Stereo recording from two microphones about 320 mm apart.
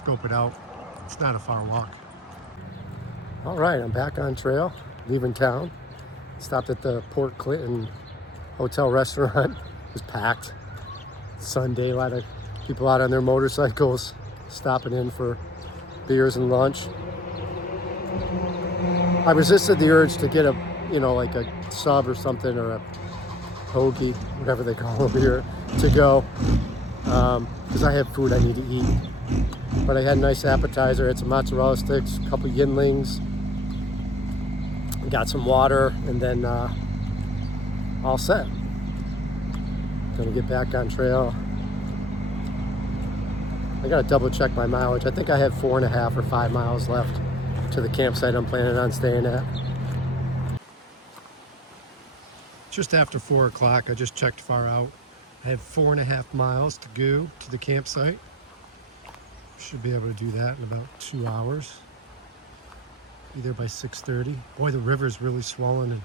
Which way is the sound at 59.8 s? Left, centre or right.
Right.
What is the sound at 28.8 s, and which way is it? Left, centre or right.
Roaring cats, right.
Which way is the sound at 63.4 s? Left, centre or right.
Right.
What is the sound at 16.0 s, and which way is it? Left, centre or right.
Speech, centre.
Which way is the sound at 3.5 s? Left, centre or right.
Centre.